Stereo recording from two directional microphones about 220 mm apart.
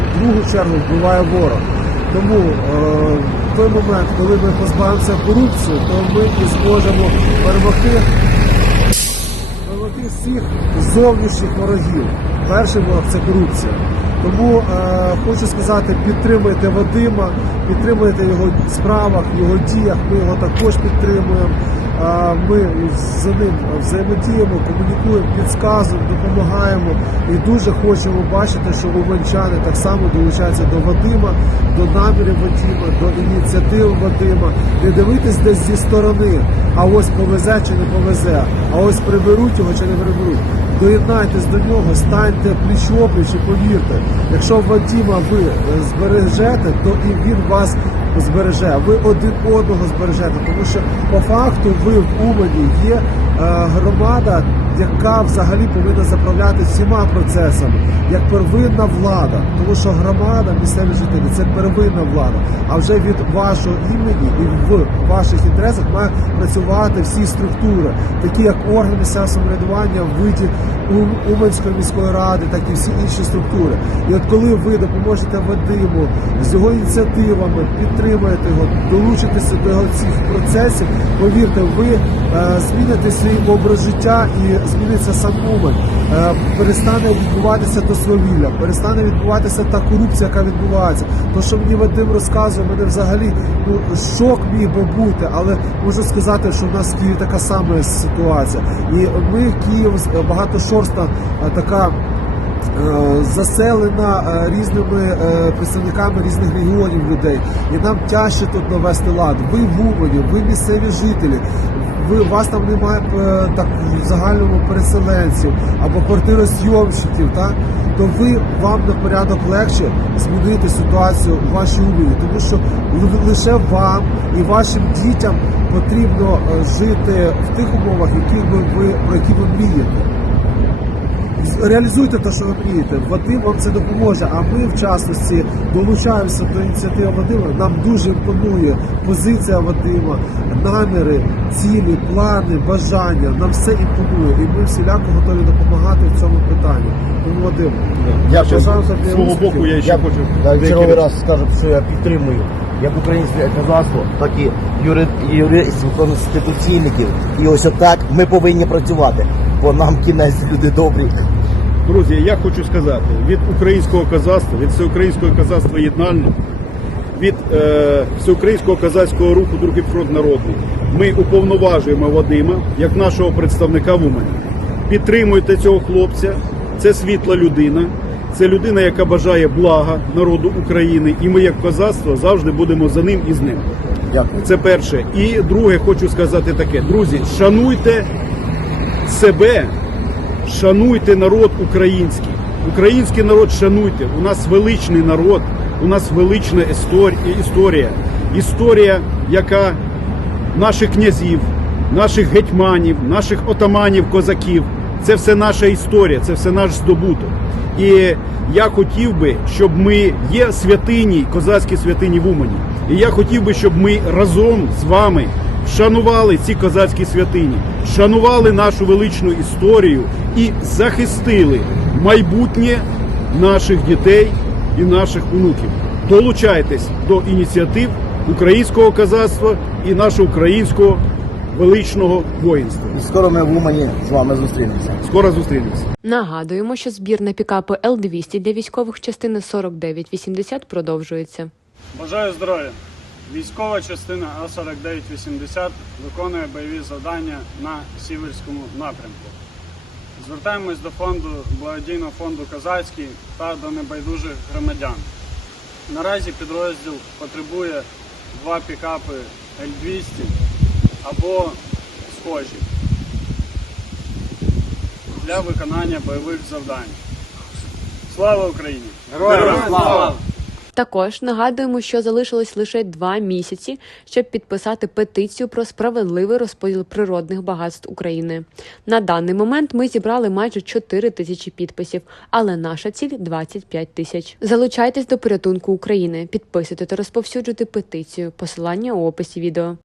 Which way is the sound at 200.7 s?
Centre (ahead or behind).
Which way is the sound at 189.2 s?
Centre (ahead or behind).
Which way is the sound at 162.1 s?
Centre (ahead or behind).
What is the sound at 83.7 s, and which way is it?
Speech, 15° right (ahead or behind).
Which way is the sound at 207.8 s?
Centre (ahead or behind).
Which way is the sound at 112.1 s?
15° right (ahead or behind).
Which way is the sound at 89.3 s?
15° right (ahead or behind).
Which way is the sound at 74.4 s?
15° right (ahead or behind).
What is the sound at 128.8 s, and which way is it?
Speech, 15° right (ahead or behind).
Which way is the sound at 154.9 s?
5° left (ahead or behind).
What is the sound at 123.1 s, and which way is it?
Speech, 15° right (ahead or behind).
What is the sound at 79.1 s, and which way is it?
Speech, 15° right (ahead or behind).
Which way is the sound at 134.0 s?
15° right (ahead or behind).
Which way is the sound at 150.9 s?
15° left (ahead or behind).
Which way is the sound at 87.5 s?
15° right (ahead or behind).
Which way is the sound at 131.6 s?
15° right (ahead or behind).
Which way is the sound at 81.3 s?
15° right (ahead or behind).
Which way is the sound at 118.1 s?
15° right (ahead or behind).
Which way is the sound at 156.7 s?
15° left (ahead or behind).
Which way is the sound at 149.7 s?
Centre (ahead or behind).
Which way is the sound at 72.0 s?
15° right (ahead or behind).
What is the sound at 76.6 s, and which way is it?
Speech, 15° right (ahead or behind).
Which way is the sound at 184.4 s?
Centre (ahead or behind).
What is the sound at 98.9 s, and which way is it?
Speech, 15° right (ahead or behind).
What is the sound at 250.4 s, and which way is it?
Speech, 5° left (ahead or behind).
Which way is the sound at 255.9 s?
Centre (ahead or behind).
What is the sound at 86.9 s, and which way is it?
Speech, 30° right (ahead or behind).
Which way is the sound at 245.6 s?
5° left (ahead or behind).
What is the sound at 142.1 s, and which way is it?
Speech, 15° right (ahead or behind).